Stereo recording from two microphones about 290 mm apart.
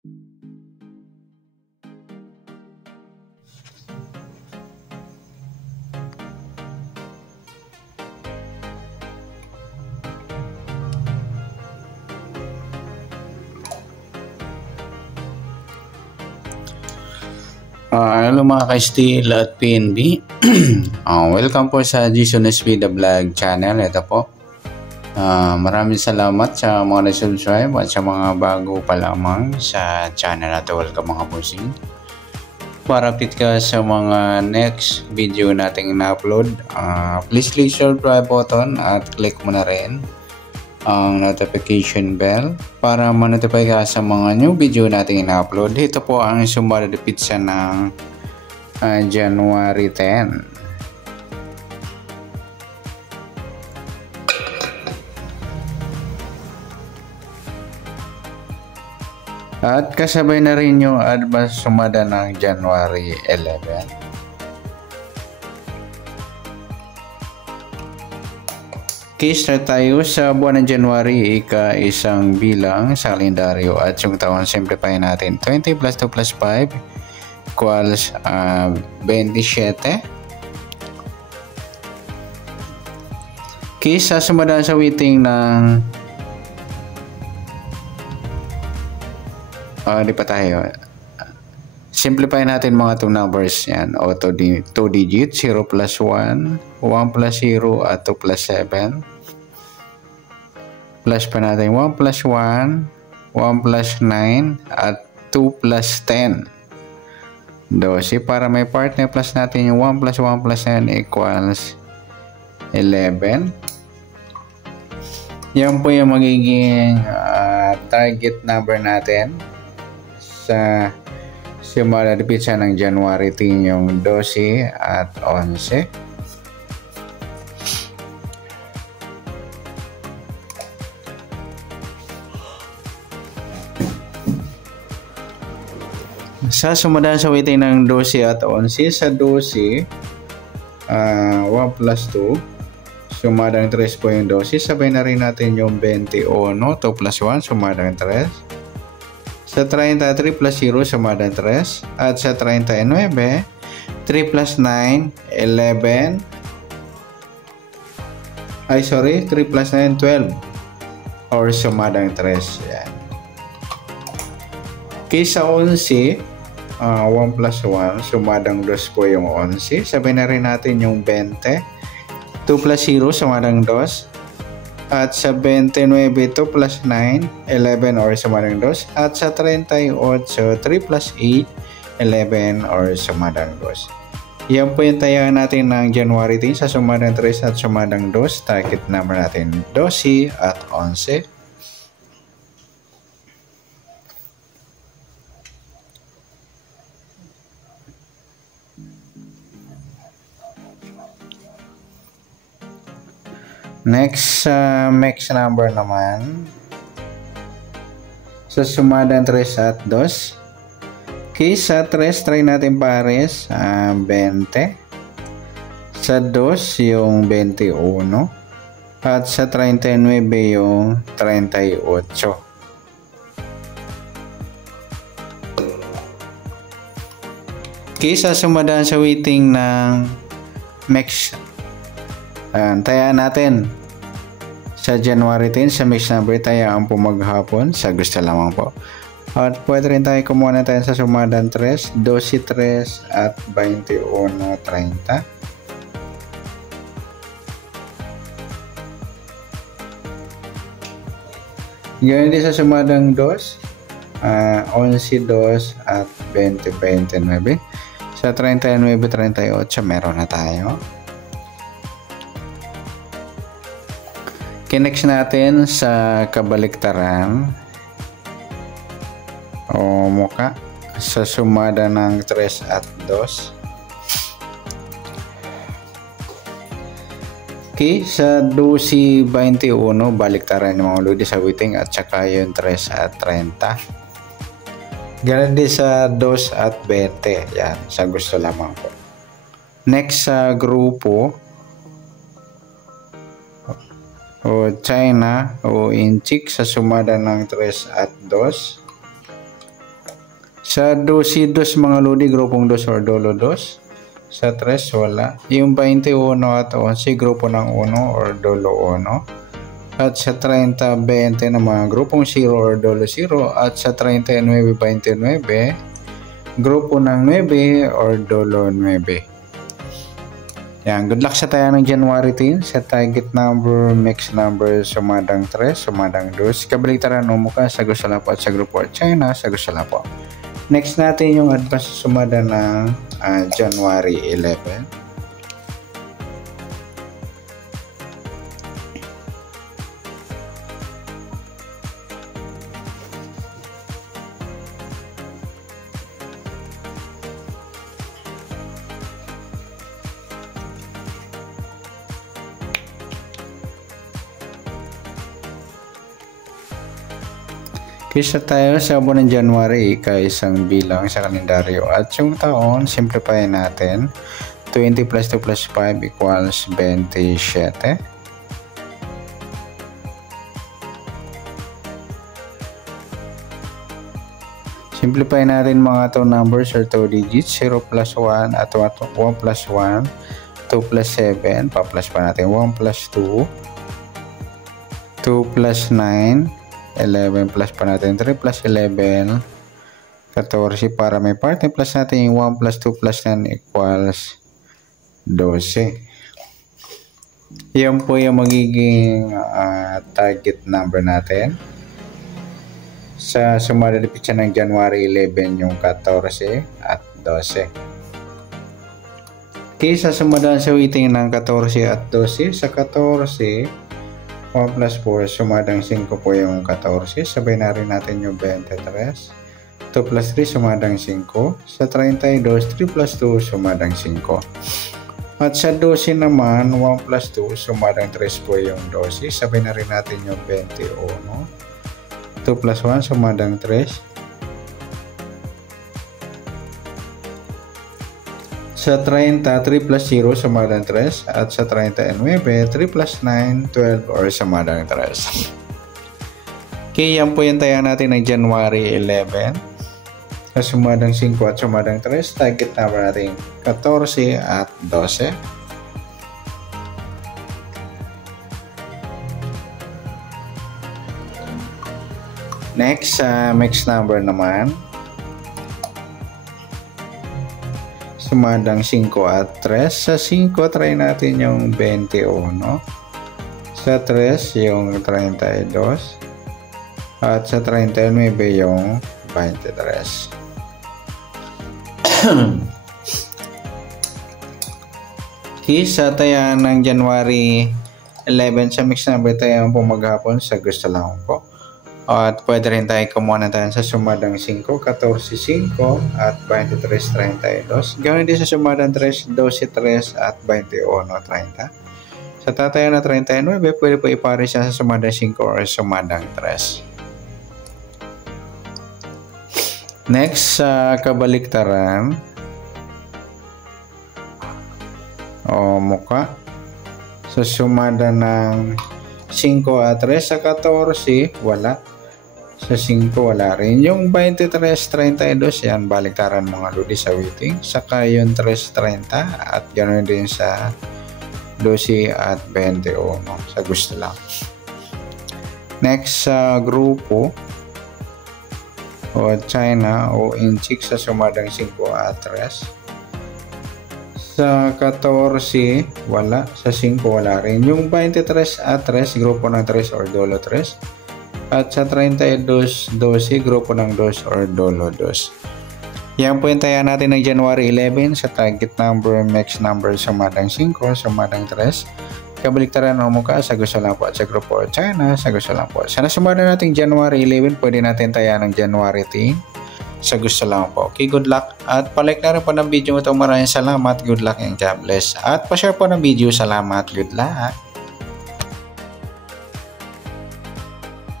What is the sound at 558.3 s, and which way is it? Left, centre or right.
Speech, right.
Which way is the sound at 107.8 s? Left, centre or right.
Right.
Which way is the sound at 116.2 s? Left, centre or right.
Right.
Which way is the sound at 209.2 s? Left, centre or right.
Right.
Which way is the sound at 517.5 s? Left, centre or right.
Right.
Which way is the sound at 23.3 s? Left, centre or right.
Centre.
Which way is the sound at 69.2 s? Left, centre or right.
Right.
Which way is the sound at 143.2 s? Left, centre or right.
Right.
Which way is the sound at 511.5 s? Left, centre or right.
Right.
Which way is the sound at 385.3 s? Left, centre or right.
Right.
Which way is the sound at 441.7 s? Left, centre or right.
Right.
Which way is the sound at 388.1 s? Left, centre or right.
Right.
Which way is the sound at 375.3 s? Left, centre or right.
Right.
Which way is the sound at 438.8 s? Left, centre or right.
Right.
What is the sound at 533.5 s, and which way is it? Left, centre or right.
Speech, centre.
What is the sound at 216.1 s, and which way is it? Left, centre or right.
Speech, right.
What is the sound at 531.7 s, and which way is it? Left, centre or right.
Speech, right.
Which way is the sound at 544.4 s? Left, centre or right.
Right.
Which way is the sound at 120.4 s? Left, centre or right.
Right.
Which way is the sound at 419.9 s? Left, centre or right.
Right.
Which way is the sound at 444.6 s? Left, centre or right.
Centre.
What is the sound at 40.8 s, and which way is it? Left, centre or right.
Speech, left.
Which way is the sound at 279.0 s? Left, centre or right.
Right.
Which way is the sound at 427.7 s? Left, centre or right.
Right.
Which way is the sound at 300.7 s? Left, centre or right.
Right.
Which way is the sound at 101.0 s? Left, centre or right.
Right.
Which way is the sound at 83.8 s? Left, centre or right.
Right.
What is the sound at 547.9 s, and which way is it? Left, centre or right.
Speech, right.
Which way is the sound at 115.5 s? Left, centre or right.
Right.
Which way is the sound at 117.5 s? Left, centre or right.
Right.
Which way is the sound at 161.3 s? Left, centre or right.
Right.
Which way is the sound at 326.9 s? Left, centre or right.
Right.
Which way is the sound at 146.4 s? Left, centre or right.
Centre.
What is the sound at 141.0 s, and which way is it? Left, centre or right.
Speech, right.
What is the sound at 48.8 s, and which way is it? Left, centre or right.
Speech, right.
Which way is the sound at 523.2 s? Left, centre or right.
Right.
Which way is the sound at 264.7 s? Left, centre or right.
Right.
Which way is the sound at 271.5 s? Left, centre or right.
Right.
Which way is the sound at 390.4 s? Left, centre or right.
Right.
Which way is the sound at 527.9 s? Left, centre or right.
Right.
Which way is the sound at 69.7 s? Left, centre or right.
Right.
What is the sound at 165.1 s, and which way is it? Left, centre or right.
Speech, right.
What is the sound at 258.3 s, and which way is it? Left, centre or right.
Speech, right.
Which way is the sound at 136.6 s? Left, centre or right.
Right.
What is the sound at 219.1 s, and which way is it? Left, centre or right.
Speech, right.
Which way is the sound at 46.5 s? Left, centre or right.
Centre.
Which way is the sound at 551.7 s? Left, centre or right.
Right.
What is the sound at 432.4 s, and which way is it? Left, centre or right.
Speech, right.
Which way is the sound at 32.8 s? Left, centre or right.
Centre.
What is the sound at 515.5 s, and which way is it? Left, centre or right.
Speech, right.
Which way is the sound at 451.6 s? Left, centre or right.
Right.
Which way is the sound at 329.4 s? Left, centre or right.
Right.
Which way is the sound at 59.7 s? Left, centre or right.
Right.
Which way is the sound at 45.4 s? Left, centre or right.
Centre.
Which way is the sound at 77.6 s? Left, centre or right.
Right.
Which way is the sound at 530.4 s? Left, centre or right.
Right.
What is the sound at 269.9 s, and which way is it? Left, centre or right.
Speech, right.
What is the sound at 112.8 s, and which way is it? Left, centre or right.
Speech, right.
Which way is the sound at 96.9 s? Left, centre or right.
Right.